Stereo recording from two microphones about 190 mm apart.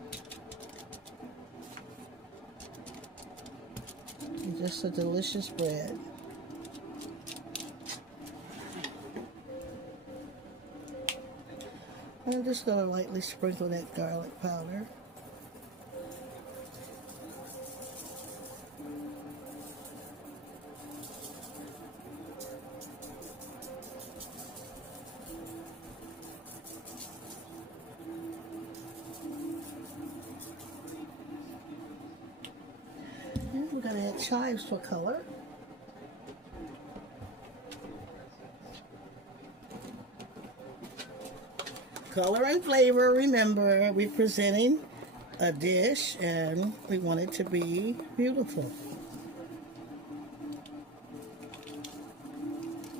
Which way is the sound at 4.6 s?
60° right (ahead or behind).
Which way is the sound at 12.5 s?
70° right (ahead or behind).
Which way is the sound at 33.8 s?
65° right (ahead or behind).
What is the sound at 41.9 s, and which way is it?
Speech, 70° right (ahead or behind).